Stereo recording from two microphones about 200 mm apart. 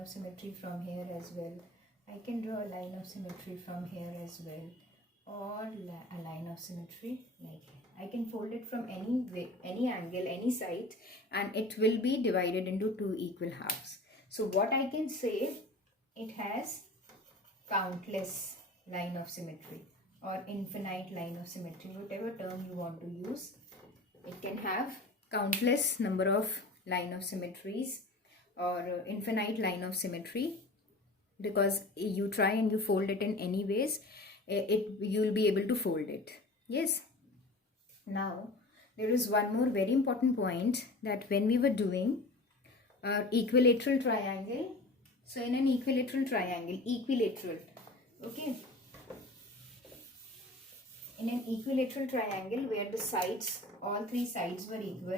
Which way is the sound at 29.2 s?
55° left (ahead or behind).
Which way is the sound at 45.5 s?
55° left (ahead or behind).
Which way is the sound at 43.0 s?
50° left (ahead or behind).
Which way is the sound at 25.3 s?
60° left (ahead or behind).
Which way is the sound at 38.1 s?
60° left (ahead or behind).